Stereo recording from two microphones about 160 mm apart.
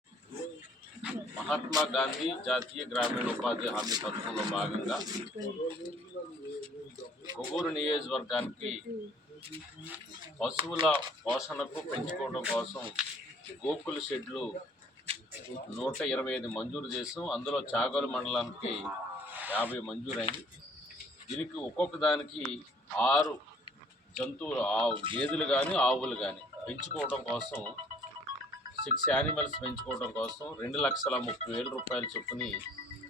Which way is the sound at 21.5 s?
5° left (ahead or behind).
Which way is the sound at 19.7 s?
10° left (ahead or behind).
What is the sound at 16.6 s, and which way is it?
A man's voice, centre (ahead or behind).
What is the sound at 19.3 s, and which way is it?
Snake, 10° right (ahead or behind).